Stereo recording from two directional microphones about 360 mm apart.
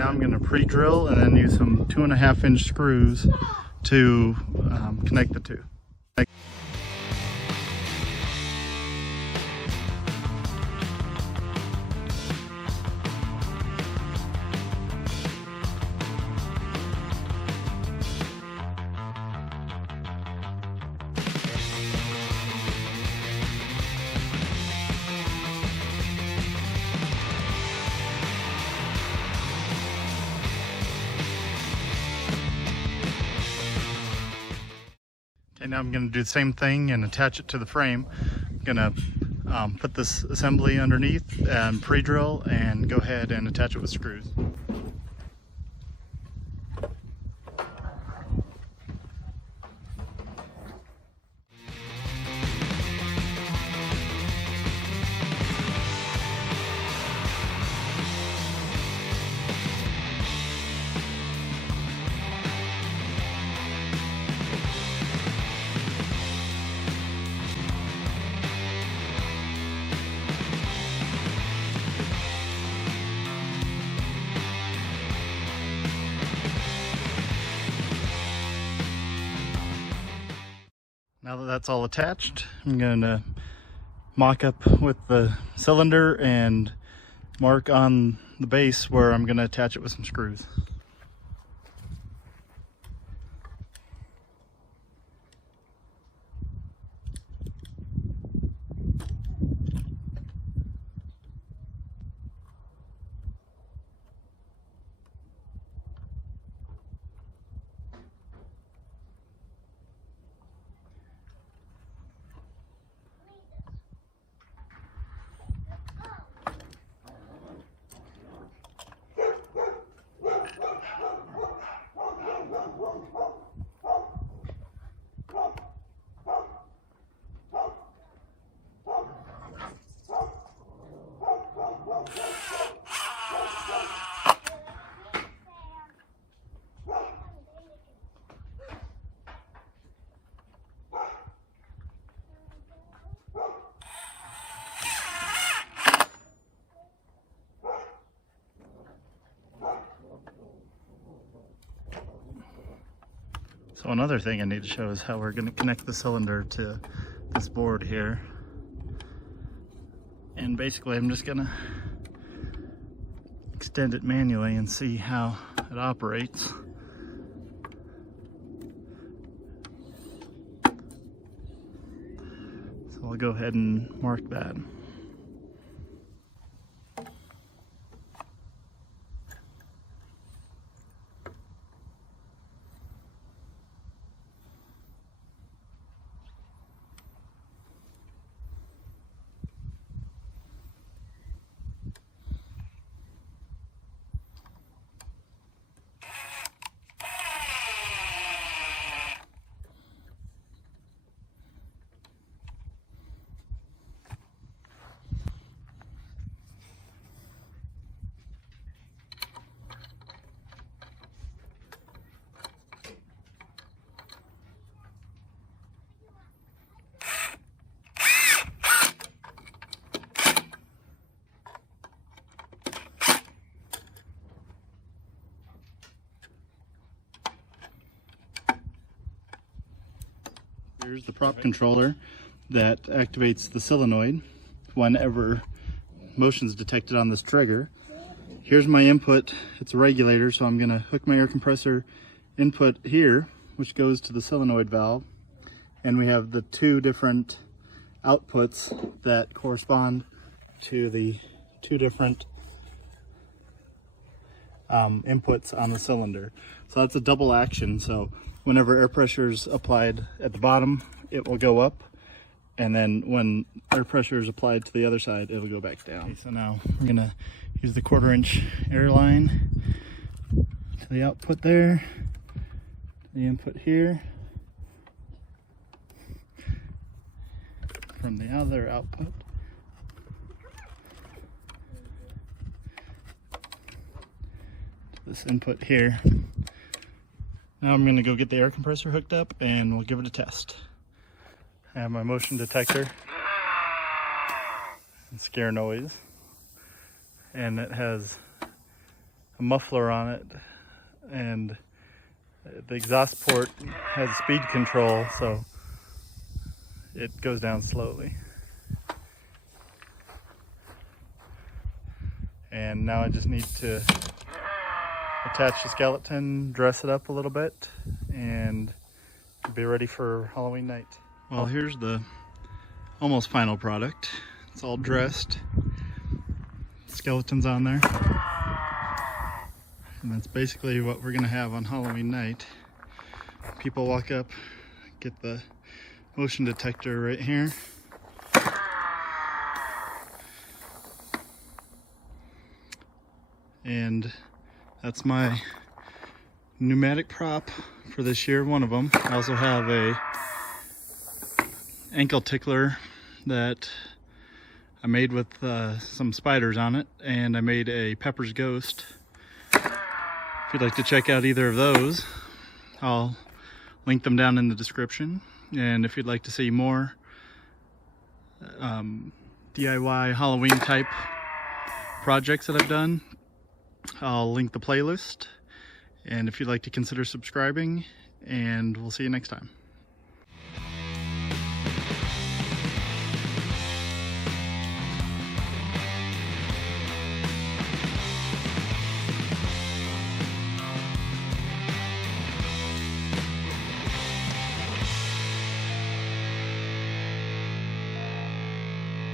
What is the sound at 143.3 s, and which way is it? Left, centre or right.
Rub, centre.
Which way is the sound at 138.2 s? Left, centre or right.
Centre.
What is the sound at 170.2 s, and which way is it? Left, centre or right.
Tick-tock, centre.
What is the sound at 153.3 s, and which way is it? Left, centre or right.
Speech, centre.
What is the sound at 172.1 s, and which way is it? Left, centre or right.
Bird, centre.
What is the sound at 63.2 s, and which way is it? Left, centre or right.
Music, centre.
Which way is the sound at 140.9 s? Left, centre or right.
Centre.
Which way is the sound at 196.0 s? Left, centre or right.
Centre.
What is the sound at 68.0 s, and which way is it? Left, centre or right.
Music, centre.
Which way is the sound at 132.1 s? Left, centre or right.
Centre.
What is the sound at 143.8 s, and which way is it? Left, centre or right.
Vehicle, centre.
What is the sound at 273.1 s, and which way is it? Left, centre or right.
Speech, right.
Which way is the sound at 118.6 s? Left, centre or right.
Centre.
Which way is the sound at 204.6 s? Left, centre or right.
Centre.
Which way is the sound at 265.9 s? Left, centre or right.
Right.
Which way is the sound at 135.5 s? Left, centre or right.
Centre.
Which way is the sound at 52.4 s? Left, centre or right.
Centre.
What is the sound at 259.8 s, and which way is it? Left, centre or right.
Speech, centre.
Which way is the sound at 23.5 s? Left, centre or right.
Centre.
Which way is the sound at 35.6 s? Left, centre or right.
Centre.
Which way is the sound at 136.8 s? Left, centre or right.
Centre.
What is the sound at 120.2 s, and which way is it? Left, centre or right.
Dog, centre.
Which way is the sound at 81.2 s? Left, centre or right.
Centre.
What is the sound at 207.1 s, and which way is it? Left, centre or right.
Writing, centre.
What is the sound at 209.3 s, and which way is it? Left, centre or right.
Typing, centre.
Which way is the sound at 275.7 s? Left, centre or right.
Right.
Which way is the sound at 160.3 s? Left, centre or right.
Centre.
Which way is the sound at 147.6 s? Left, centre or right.
Centre.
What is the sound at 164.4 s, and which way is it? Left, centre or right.
Speech, centre.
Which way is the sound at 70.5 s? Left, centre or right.
Centre.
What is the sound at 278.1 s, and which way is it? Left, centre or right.
Speech, right.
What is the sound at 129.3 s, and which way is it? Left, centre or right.
Dog, centre.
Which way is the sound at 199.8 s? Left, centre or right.
Centre.